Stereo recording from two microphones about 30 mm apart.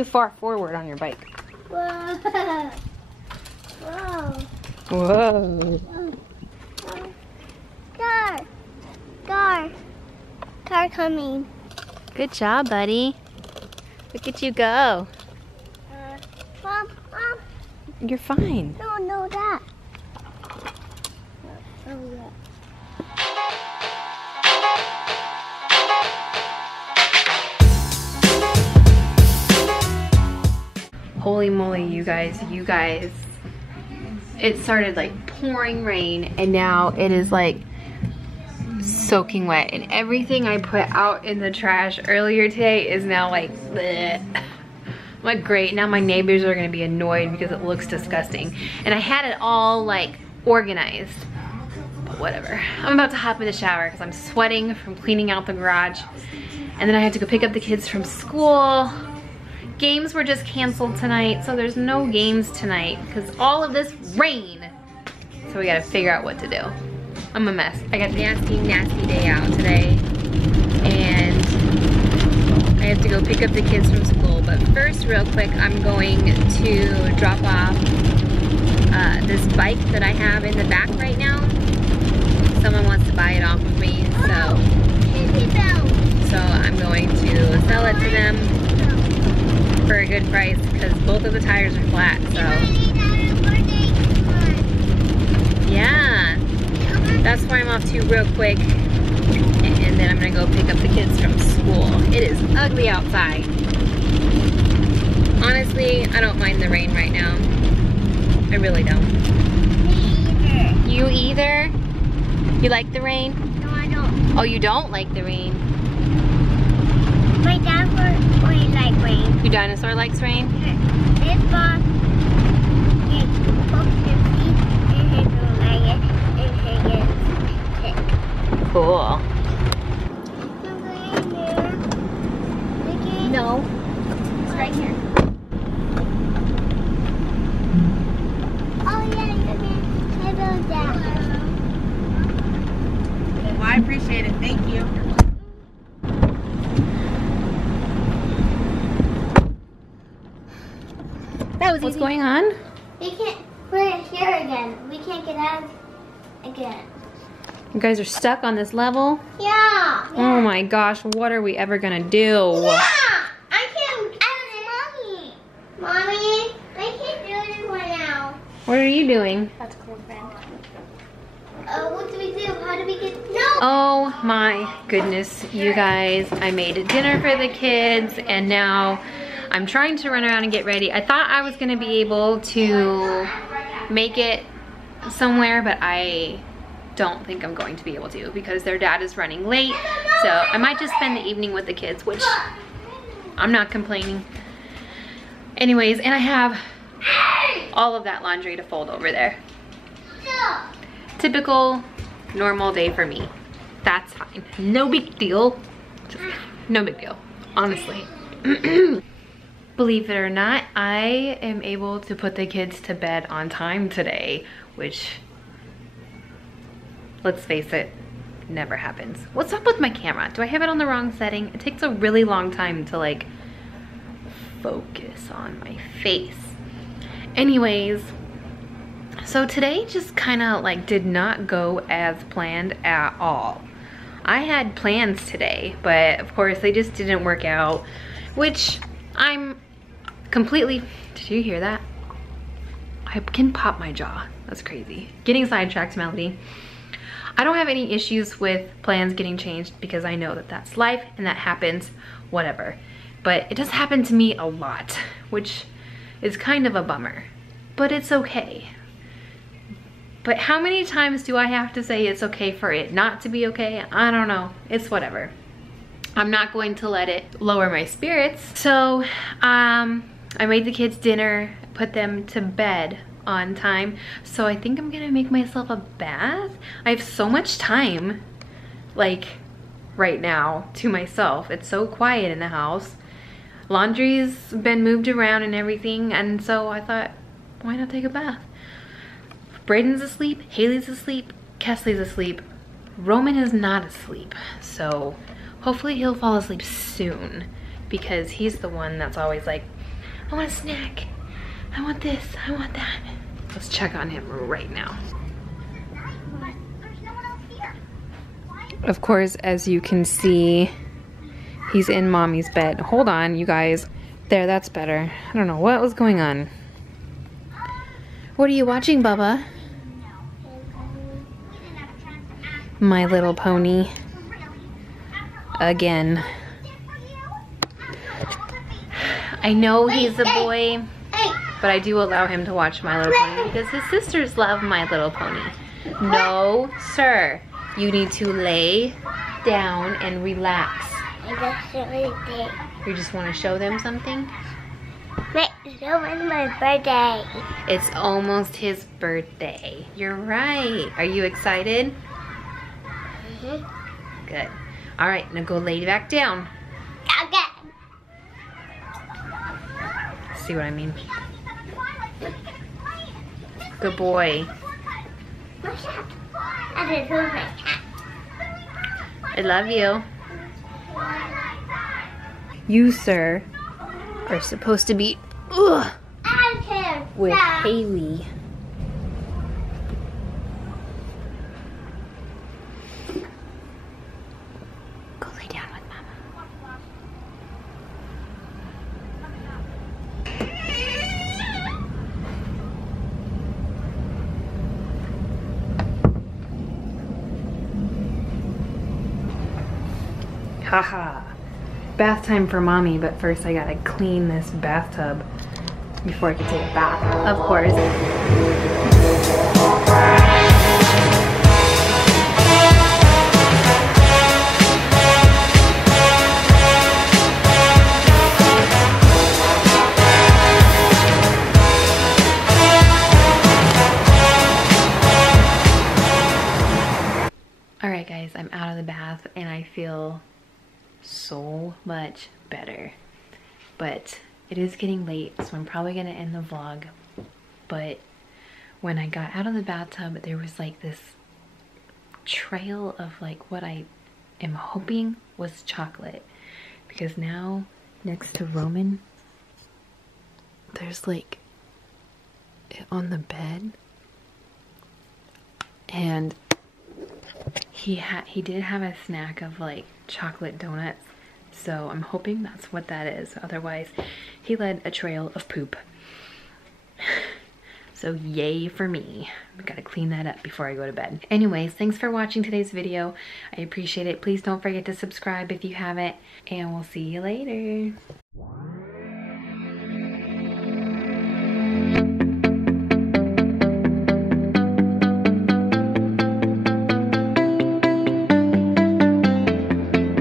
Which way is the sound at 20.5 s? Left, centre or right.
Centre.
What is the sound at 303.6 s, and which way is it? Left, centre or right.
A woman's voice, centre.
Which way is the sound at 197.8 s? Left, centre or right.
Centre.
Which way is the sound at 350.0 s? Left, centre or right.
Right.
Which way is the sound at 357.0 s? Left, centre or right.
Centre.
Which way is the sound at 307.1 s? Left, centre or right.
Left.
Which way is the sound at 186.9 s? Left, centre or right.
Centre.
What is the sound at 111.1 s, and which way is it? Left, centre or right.
Speech, right.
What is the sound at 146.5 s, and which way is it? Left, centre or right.
Vehicle, centre.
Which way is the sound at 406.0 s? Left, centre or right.
Centre.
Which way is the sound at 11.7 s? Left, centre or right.
Centre.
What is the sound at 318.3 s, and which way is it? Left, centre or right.
A woman's voice, centre.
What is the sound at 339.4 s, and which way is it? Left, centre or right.
Speech, right.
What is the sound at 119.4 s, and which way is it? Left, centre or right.
Speech, right.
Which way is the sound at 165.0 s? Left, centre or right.
Centre.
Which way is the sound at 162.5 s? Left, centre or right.
Centre.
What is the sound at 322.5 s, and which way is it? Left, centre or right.
Speech, left.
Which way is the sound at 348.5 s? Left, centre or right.
Centre.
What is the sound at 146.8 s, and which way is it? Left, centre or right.
Vehicle, right.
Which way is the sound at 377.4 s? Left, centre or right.
Centre.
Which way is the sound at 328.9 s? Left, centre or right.
Centre.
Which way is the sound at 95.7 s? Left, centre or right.
Centre.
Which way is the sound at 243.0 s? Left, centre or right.
Centre.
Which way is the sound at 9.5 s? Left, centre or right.
Centre.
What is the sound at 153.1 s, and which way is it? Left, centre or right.
A child's voice, centre.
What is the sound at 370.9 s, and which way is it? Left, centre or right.
Children playing, centre.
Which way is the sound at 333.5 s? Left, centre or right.
Centre.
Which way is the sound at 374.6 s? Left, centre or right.
Left.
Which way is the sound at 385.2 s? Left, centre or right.
Centre.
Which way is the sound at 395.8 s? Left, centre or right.
Centre.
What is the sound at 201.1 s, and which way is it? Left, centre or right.
A woman's voice, centre.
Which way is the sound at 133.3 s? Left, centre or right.
Right.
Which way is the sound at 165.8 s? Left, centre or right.
Centre.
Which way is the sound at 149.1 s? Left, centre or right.
Centre.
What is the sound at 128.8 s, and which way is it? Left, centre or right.
Speech, right.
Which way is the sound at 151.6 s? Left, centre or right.
Centre.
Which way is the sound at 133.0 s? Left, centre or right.
Centre.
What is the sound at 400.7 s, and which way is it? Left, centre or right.
A woman's voice, centre.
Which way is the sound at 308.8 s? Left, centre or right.
Centre.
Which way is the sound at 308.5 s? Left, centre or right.
Centre.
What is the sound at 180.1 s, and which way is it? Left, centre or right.
A woman's voice, centre.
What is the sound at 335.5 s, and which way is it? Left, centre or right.
Roaring cats, centre.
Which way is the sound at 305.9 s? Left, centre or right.
Left.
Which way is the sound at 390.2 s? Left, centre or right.
Centre.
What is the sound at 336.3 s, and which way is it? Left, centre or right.
A woman's voice, centre.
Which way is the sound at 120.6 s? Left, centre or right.
Centre.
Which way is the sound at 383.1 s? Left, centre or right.
Left.